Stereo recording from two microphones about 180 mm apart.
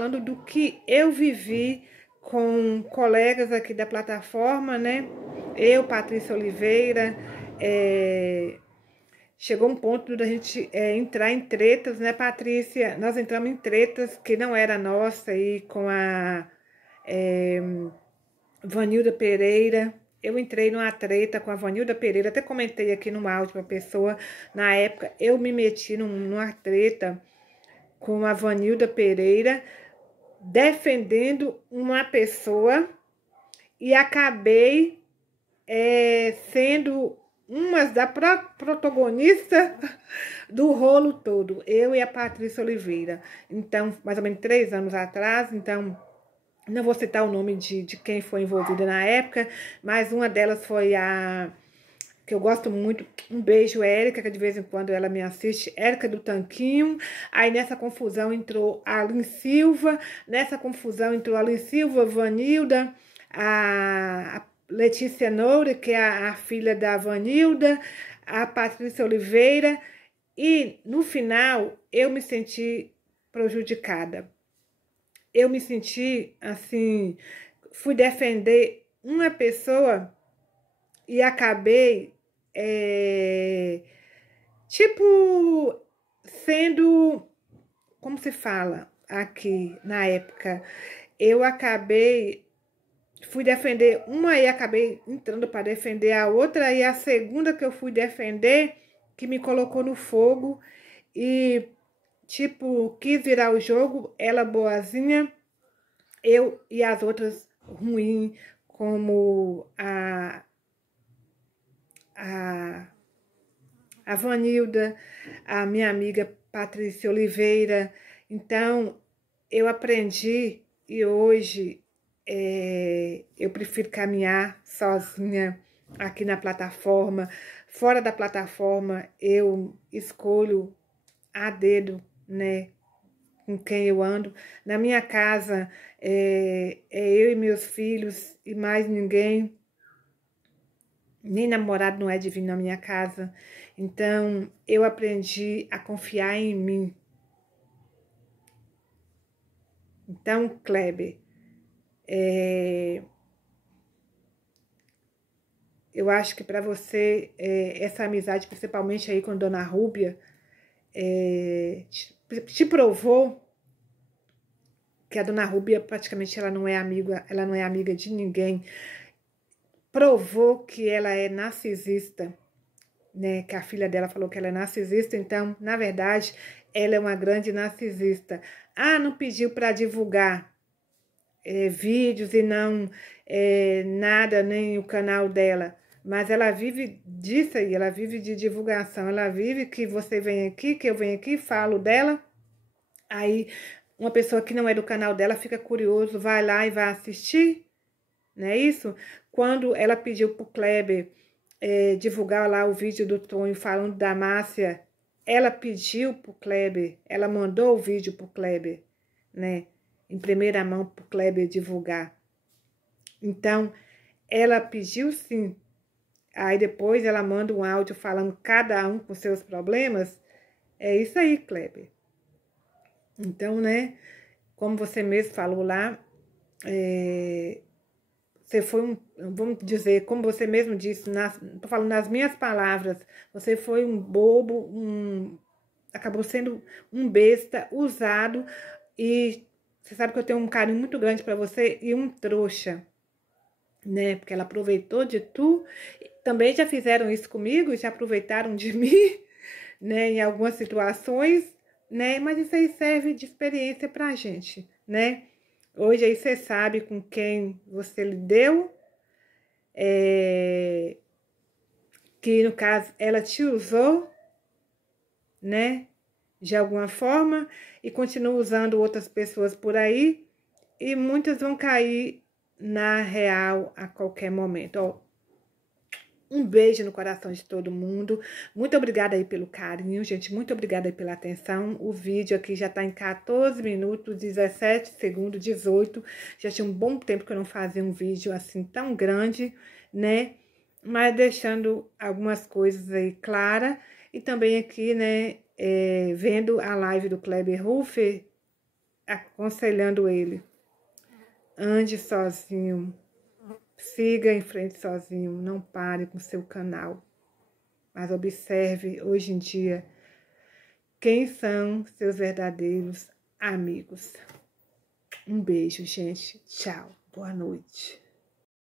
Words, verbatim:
Falando do que eu vivi com colegas aqui da plataforma, né? Eu, Patrícia Oliveira, é... chegou um ponto da gente é, entrar em tretas, né, Patrícia? Nós entramos em tretas que não era nossa, aí com a é, Vanilda Pereira. Eu entrei numa treta com a Vanilda Pereira, até comentei aqui no áudio para a pessoa, na época eu me meti num, numa treta com a Vanilda Pereira, defendendo uma pessoa, e acabei é, sendo uma da pro protagonista do rolo todo, eu e a Patrícia Oliveira. Então, mais ou menos três anos atrás, então, não vou citar o nome de, de quem foi envolvida na época, mas uma delas foi a, que eu gosto muito, um beijo, Érica, que de vez em quando ela me assiste, Érica do Tanquinho. Aí nessa confusão entrou a Alin Silva, nessa confusão entrou a Alin Silva, Vanilda, a, a Letícia Noura, que é a, a filha da Vanilda, a Patrícia Oliveira, e no final eu me senti prejudicada. Eu me senti assim, fui defender uma pessoa e acabei, é, tipo, sendo, como se fala aqui na época, eu acabei, fui defender uma e acabei entrando para defender a outra, e a segunda que eu fui defender, que me colocou no fogo e, tipo, quis virar o jogo, ela boazinha, eu e as outras ruim, como a, a, a Vanilda, a minha amiga Patrícia Oliveira. Então, eu aprendi e hoje é, eu prefiro caminhar sozinha aqui na plataforma. Fora da plataforma, eu escolho a dedo, né, com quem eu ando. Na minha casa, é, é eu e meus filhos e mais ninguém. Nem namorado não é de vir na minha casa. Então, eu aprendi a confiar em mim. Então, Kleber, é, eu acho que para você, é, essa amizade, principalmente aí com Dona Rúbia, é, te, te provou que a Dona Rúbia praticamente ela não é amiga, ela não é amiga de ninguém. provou que ela é narcisista, né? Que a filha dela falou que ela é narcisista, então, na verdade, ela é uma grande narcisista. Ah, não pediu para divulgar é, vídeos e não é, nada, nem o canal dela. Mas ela vive disso aí, ela vive de divulgação. Ela vive que você vem aqui, que eu venho aqui, falo dela. Aí, uma pessoa que não é do canal dela fica curioso, vai lá e vai assistir. Não é isso? Quando ela pediu pro Kleber é, divulgar lá o vídeo do Tonho falando da Márcia, ela pediu pro Kleber, ela mandou o vídeo pro Kleber, né? Em primeira mão pro Kleber divulgar. Então, ela pediu sim. Aí depois ela manda um áudio falando cada um com seus problemas. É isso aí, Kleber. Então, né? Como você mesmo falou lá, é, você foi um, vamos dizer, como você mesmo disse, nas, tô falando nas minhas palavras, você foi um bobo, um, acabou sendo um besta usado e você sabe que eu tenho um carinho muito grande para você e um trouxa, né? Porque ela aproveitou de tu. Também já fizeram isso comigo, já aproveitaram de mim, né? Em algumas situações, né? Mas isso aí serve de experiência pra gente, né? Hoje aí você sabe com quem você lidou, é, que no caso ela te usou, né? De alguma forma, e continua usando outras pessoas por aí, e muitas vão cair na real a qualquer momento. Ó, um beijo no coração de todo mundo. Muito obrigada aí pelo carinho, gente. Muito obrigada aí pela atenção. O vídeo aqui já tá em quatorze minutos, dezessete segundos, dezoito. Já tinha um bom tempo que eu não fazia um vídeo assim tão grande, né? Mas deixando algumas coisas aí claras. E também aqui, né, é, vendo a live do Kleber Ruffer, aconselhando ele. Ande sozinho. Siga em frente sozinho, não pare com seu canal. Mas observe hoje em dia quem são seus verdadeiros amigos. Um beijo, gente. Tchau. Boa noite.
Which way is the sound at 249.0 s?
10° left (ahead or behind).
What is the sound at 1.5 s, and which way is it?
Speech, 45° right (ahead or behind).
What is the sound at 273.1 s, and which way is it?
Speech, 10° left (ahead or behind).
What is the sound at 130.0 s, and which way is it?
Speech, centre (ahead or behind).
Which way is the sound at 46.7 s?
5° left (ahead or behind).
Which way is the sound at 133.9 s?
5° left (ahead or behind).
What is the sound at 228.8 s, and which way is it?
Speech, 10° left (ahead or behind).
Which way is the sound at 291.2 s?
5° left (ahead or behind).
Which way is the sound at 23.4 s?
5° left (ahead or behind).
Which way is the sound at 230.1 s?
5° left (ahead or behind).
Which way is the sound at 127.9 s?
10° left (ahead or behind).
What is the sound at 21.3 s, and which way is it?
Speech, 5° left (ahead or behind).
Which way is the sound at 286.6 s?
5° right (ahead or behind).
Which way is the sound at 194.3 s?
5° left (ahead or behind).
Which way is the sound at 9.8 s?
Centre (ahead or behind).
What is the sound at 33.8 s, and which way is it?
A woman's voice, 10° left (ahead or behind).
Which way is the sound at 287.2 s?
5° left (ahead or behind).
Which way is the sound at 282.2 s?
10° left (ahead or behind).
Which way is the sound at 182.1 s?
10° left (ahead or behind).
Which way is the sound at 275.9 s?
15° left (ahead or behind).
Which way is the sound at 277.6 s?
5° right (ahead or behind).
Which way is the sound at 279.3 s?
10° left (ahead or behind).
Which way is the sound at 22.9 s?
5° right (ahead or behind).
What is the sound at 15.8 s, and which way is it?
Speech, 5° left (ahead or behind).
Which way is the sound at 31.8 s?
5° left (ahead or behind).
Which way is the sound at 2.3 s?
10° left (ahead or behind).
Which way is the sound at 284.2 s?
10° left (ahead or behind).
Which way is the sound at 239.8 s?
10° left (ahead or behind).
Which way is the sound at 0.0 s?
10° left (ahead or behind).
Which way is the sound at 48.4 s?
5° right (ahead or behind).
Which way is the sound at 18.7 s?
5° right (ahead or behind).